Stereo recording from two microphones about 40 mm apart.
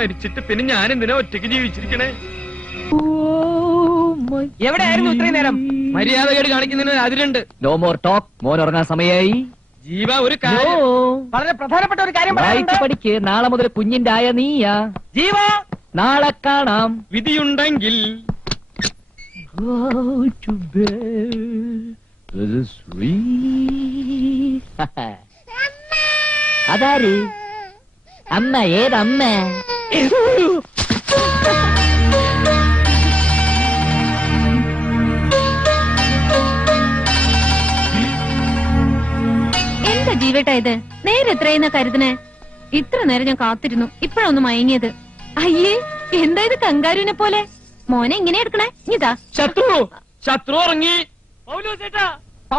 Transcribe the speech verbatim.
മരിച്ചിട്ട് പിന്നെ ഞാൻ എന്തിനാ ഒറ്റയ്ക്ക് ജീവിച്ചിരിക്കണേ? എവിടെയായിരുന്നു ഇത്രയും നേരം? മര്യാദകേട് കാണിക്കുന്നതിന് അതിലുണ്ട്. No more talk. മോൻ ഉറങ്ങാൻ സമയമായി. ജീവ, ഒരു കാര്യം, വളരെ പ്രധാനപ്പെട്ട ഒരു കാര്യം പഠിക്ക്. നാളെ മുതൽ കുഞ്ഞിന്റെ ആയ നീയാ. ജീവ, നാളെ കാണാം. വിധിയുണ്ടെങ്കിൽ അതാര് അമ്മ? ഏതമ്മ? എന്താ ജീവേട്ടാ ഇത്? നേരെ എത്രയെന്ന കരുതനെ? ഇത്ര നേരം ഞാൻ കാത്തിരുന്നു, ഇപ്പഴൊന്ന് മയങ്ങിയത്. അയ്യേ, എന്താ ഇത് കങ്കാരുവിനെ പോലെ? മോനെ ഇങ്ങനെ എടുക്കണേ? ഇതാ ശത്രു. ശത്രു ഇറങ്ങി.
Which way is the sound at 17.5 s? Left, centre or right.
Left.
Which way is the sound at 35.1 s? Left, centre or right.
Left.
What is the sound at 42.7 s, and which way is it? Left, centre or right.
A woman's voice, left.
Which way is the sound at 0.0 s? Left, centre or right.
Left.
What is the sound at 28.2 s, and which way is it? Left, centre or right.
Wail, left.